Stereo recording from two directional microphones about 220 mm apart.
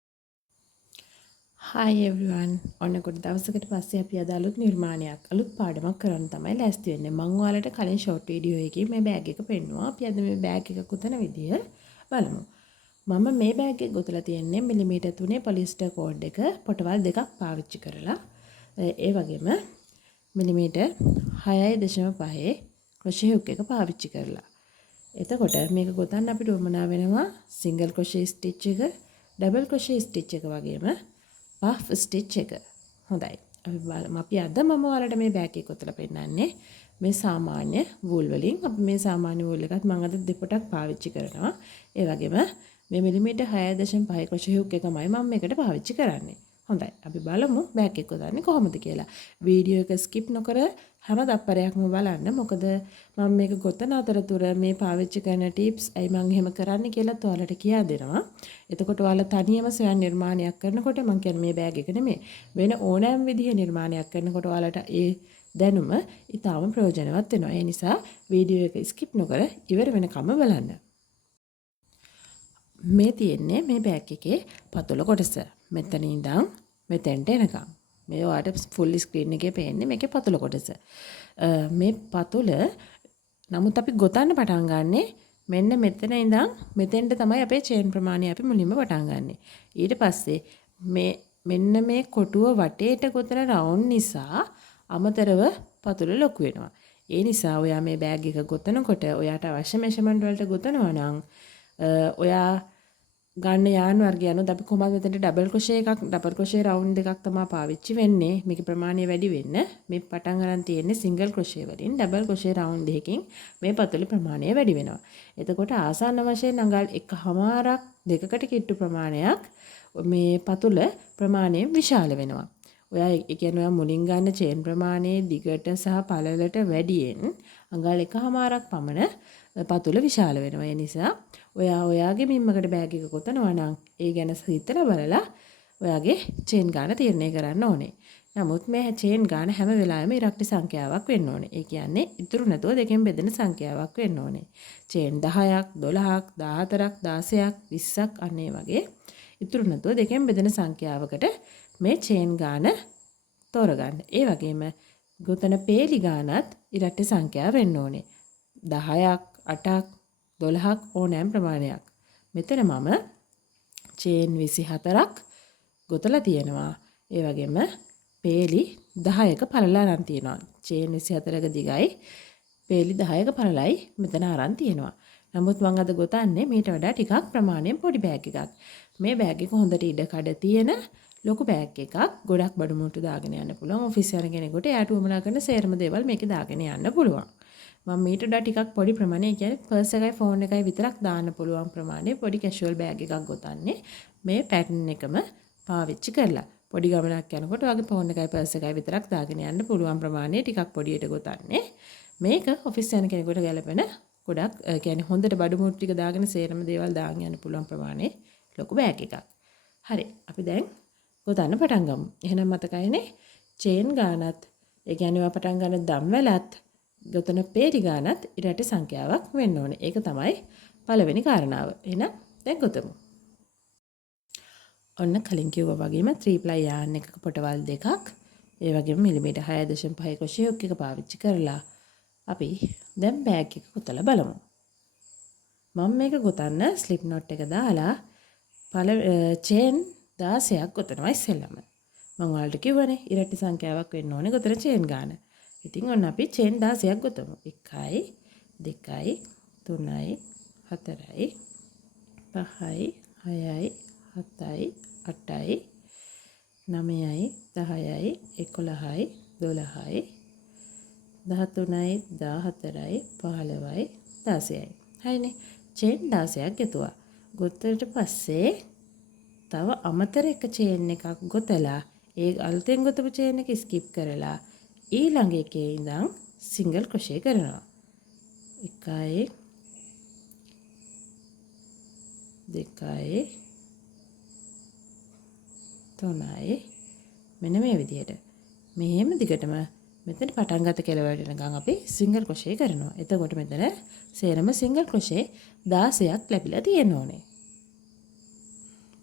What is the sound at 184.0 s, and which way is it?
A woman's voice, 45° left (ahead or behind).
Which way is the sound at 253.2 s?
40° left (ahead or behind).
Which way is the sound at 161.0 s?
40° left (ahead or behind).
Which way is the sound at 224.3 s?
35° left (ahead or behind).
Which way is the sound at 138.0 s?
40° left (ahead or behind).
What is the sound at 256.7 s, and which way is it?
Speech, 35° left (ahead or behind).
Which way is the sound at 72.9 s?
45° left (ahead or behind).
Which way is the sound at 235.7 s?
35° left (ahead or behind).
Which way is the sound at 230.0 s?
35° left (ahead or behind).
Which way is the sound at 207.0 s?
40° left (ahead or behind).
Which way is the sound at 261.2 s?
35° left (ahead or behind).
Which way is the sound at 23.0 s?
35° left (ahead or behind).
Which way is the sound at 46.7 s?
35° left (ahead or behind).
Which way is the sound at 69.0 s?
35° left (ahead or behind).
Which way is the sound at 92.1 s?
45° left (ahead or behind).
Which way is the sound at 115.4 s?
35° left (ahead or behind).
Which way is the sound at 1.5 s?
35° left (ahead or behind).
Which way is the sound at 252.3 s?
40° left (ahead or behind).